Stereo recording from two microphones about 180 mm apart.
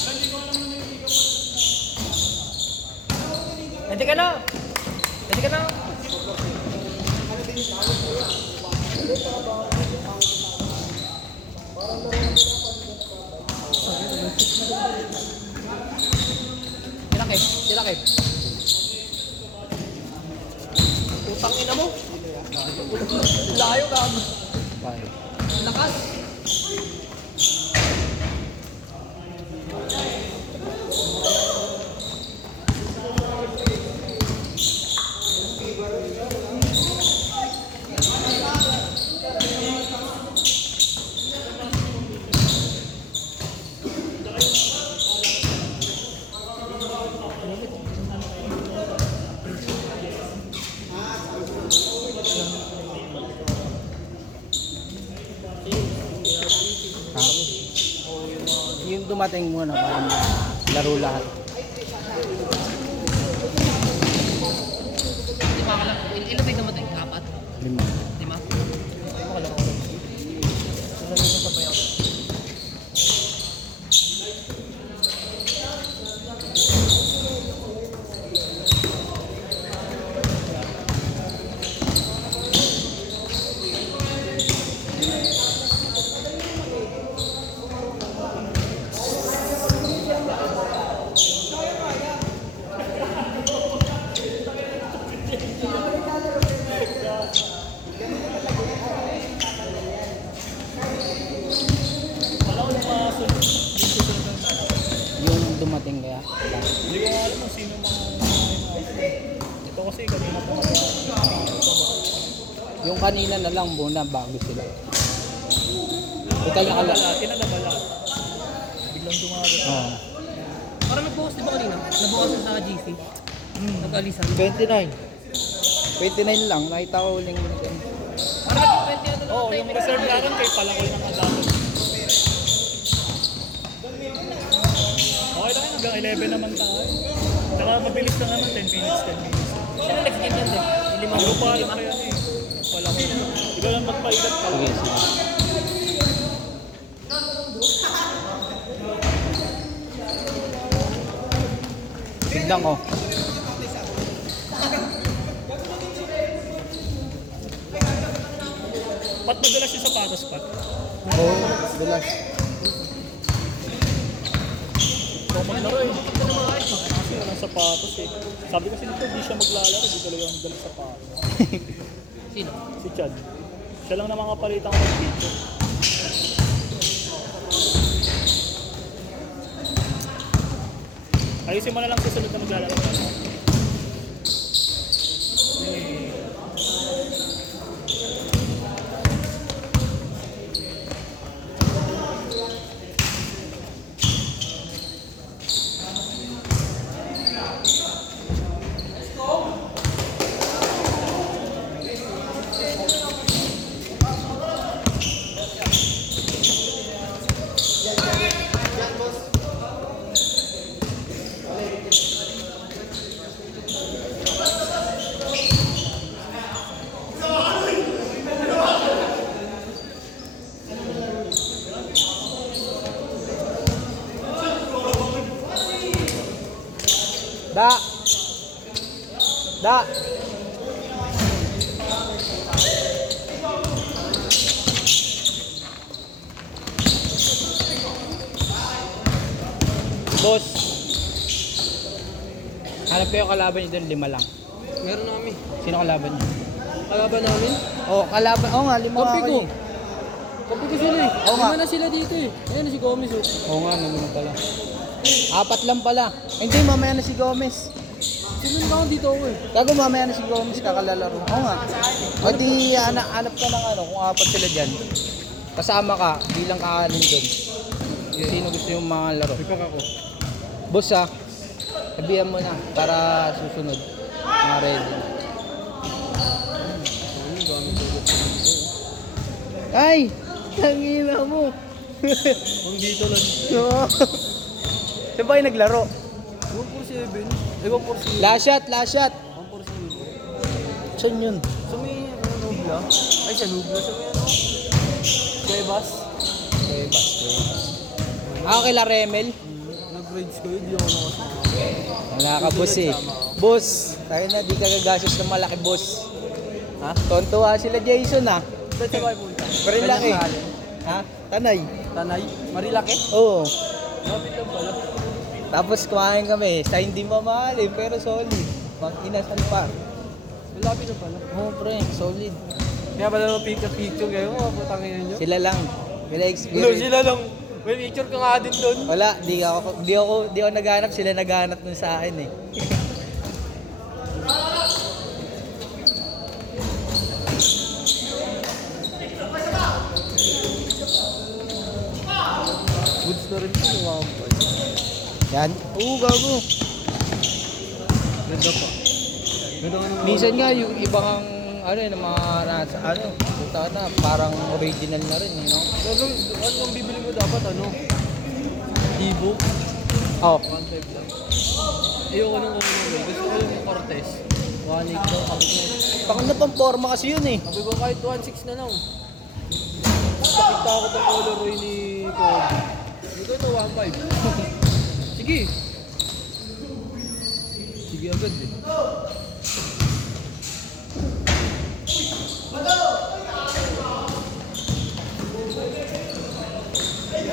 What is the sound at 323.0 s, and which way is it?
Speech, 5° right (ahead or behind).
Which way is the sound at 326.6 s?
10° right (ahead or behind).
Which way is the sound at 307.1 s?
20° right (ahead or behind).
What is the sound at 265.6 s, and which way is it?
Speech, 15° left (ahead or behind).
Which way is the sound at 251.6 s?
25° left (ahead or behind).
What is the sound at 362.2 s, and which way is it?
Speech, 65° left (ahead or behind).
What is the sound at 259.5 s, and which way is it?
A woman's voice, 25° right (ahead or behind).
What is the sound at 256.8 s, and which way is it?
A woman's voice, 15° right (ahead or behind).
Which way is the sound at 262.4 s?
20° right (ahead or behind).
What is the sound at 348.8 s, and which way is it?
Basketball bounce, 10° left (ahead or behind).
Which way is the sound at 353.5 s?
30° right (ahead or behind).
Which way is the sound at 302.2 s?
30° right (ahead or behind).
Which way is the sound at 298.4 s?
30° right (ahead or behind).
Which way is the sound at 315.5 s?
30° right (ahead or behind).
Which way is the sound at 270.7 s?
25° left (ahead or behind).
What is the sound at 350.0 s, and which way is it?
Speech, 25° left (ahead or behind).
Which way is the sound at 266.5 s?
25° left (ahead or behind).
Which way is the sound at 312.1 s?
10° right (ahead or behind).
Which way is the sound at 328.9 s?
25° right (ahead or behind).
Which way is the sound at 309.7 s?
40° right (ahead or behind).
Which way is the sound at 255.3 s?
35° right (ahead or behind).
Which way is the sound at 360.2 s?
20° left (ahead or behind).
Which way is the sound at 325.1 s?
30° right (ahead or behind).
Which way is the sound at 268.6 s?
30° left (ahead or behind).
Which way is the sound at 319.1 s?
30° right (ahead or behind).